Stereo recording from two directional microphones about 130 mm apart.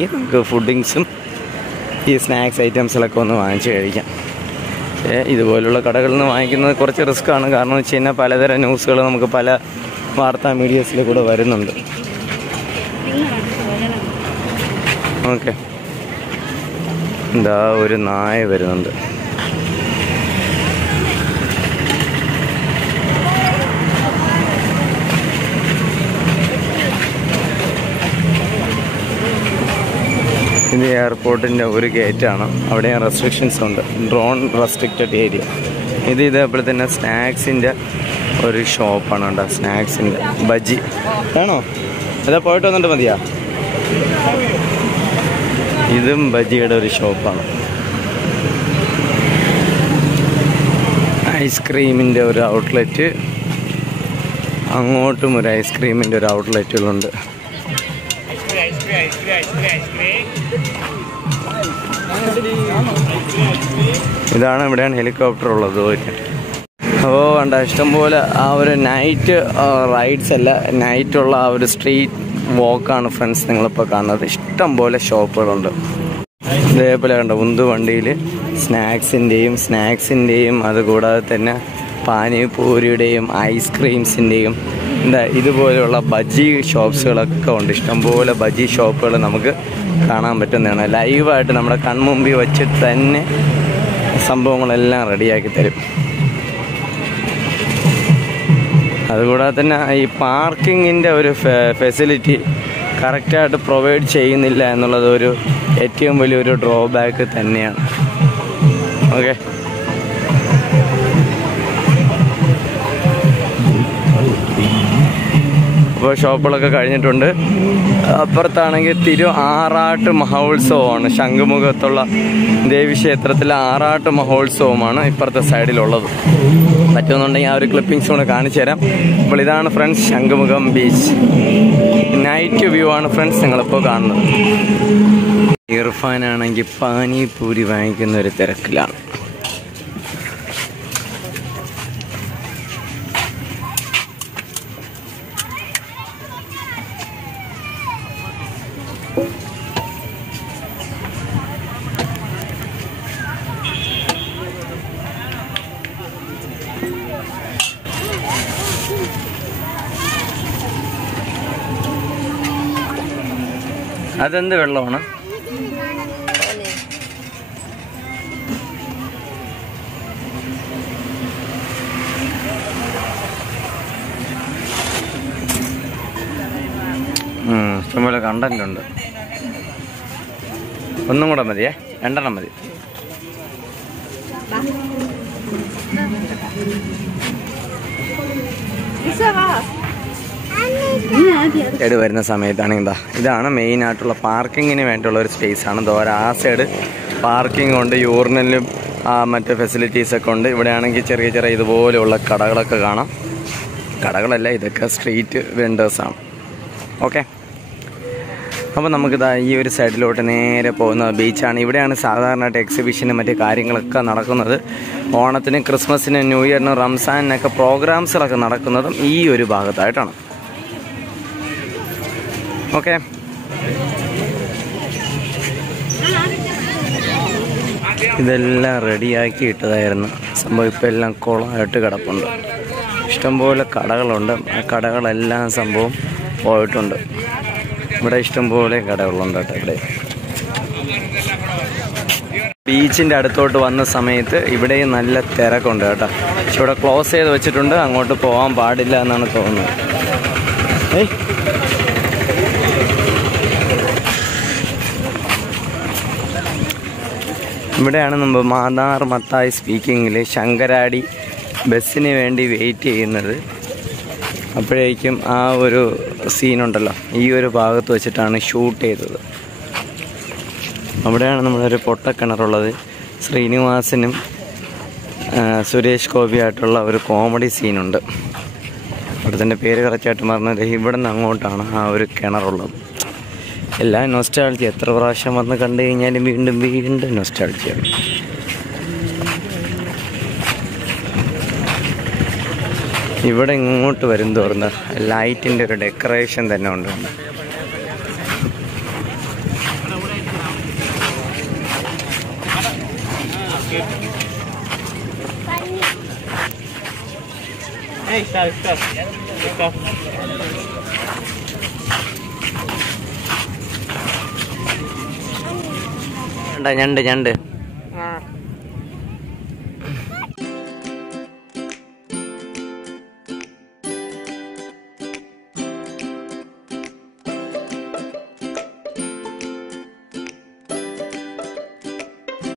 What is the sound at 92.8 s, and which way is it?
Speech, 30° left (ahead or behind).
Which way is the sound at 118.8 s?
20° left (ahead or behind).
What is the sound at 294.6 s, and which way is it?
Speech, 25° left (ahead or behind).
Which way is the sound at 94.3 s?
45° left (ahead or behind).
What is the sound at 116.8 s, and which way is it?
A man's voice, 5° left (ahead or behind).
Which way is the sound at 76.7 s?
30° left (ahead or behind).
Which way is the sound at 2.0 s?
40° left (ahead or behind).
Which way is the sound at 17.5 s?
10° left (ahead or behind).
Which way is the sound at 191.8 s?
10° left (ahead or behind).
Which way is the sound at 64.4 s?
10° left (ahead or behind).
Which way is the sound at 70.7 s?
35° left (ahead or behind).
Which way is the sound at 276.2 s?
30° left (ahead or behind).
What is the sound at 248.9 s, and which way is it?
Speech, 50° left (ahead or behind).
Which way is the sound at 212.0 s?
Centre (ahead or behind).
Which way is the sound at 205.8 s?
5° left (ahead or behind).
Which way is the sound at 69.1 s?
45° left (ahead or behind).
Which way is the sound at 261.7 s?
20° left (ahead or behind).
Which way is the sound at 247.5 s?
20° left (ahead or behind).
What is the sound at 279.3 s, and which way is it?
Speech, 20° left (ahead or behind).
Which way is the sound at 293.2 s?
30° left (ahead or behind).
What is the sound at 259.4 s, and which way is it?
Speech, 25° left (ahead or behind).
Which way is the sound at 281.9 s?
10° left (ahead or behind).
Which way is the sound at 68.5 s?
30° left (ahead or behind).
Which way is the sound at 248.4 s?
35° left (ahead or behind).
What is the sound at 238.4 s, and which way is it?
Speech, 20° left (ahead or behind).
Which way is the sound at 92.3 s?
20° left (ahead or behind).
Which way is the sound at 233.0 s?
25° left (ahead or behind).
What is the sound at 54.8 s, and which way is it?
Cutlery, 20° left (ahead or behind).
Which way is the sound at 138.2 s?
35° left (ahead or behind).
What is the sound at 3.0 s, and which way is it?
Speech, 25° left (ahead or behind).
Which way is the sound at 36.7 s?
15° left (ahead or behind).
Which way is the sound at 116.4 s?
20° left (ahead or behind).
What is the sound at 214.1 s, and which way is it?
Speech, 10° left (ahead or behind).